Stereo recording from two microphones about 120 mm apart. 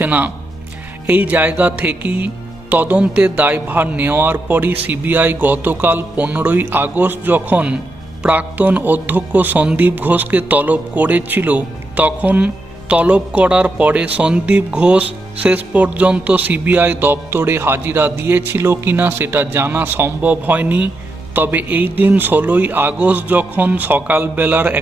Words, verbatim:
না। এই জায়গা থেকেই তদন্তের দায়ভার নেওয়ার পরই সিবিআই গতকাল পনেরোই আগস্ট যখন প্রাক্তন অধ্যক্ষ সন্দীপ ঘোষকে তলব করেছিল, তখন তলব করার পরে সন্দীপ ঘোষ শেষ পর্যন্ত সিবিআই দপ্তরে হাজিরা দিয়েছিল কিনা সেটা জানা সম্ভব হয়নি। তবে এই দিন ষোলোই আগস্ট যখন সকালবেলার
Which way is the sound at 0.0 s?
15° right (ahead or behind).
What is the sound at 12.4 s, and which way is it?
Speech, 10° right (ahead or behind).